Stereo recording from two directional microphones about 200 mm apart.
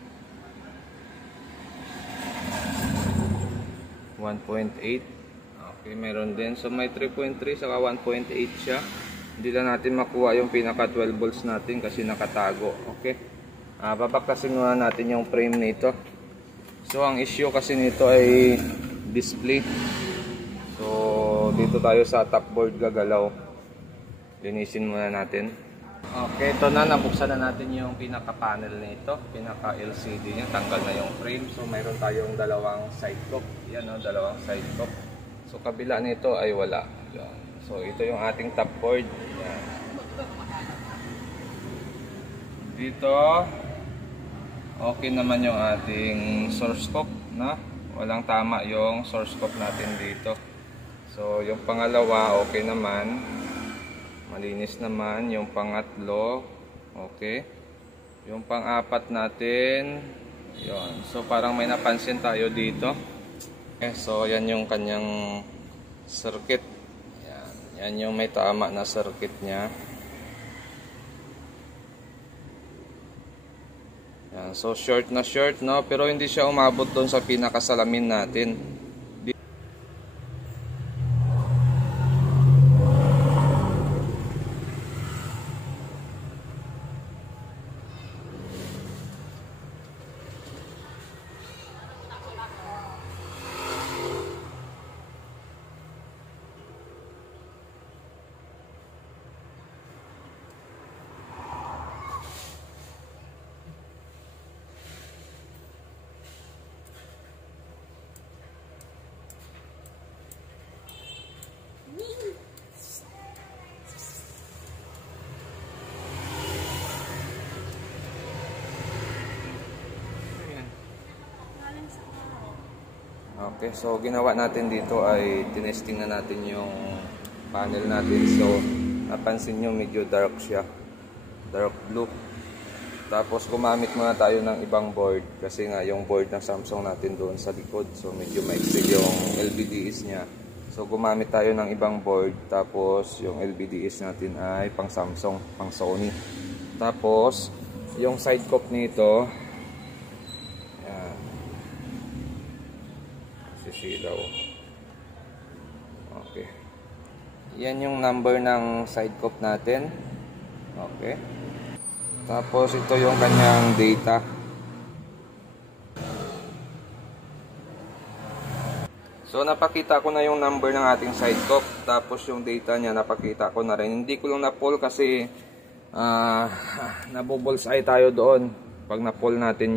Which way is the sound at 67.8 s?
10° left (ahead or behind).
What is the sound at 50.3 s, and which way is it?
Speech, centre (ahead or behind).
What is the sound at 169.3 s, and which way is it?
Speech, 5° left (ahead or behind).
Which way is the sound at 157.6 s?
20° left (ahead or behind).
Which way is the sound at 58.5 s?
Centre (ahead or behind).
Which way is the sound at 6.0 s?
Centre (ahead or behind).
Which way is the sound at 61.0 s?
Centre (ahead or behind).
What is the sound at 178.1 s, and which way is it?
Speech, centre (ahead or behind).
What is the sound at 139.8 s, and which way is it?
Speech, 15° left (ahead or behind).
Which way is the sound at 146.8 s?
15° left (ahead or behind).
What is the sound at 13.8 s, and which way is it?
Speech, 10° right (ahead or behind).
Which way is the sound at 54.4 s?
5° left (ahead or behind).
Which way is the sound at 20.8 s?
10° right (ahead or behind).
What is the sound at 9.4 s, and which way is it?
Speech, centre (ahead or behind).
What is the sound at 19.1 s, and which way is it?
Speech, 5° right (ahead or behind).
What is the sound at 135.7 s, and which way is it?
Speech, 15° left (ahead or behind).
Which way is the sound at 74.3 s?
10° left (ahead or behind).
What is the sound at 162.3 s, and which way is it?
Speech, 20° left (ahead or behind).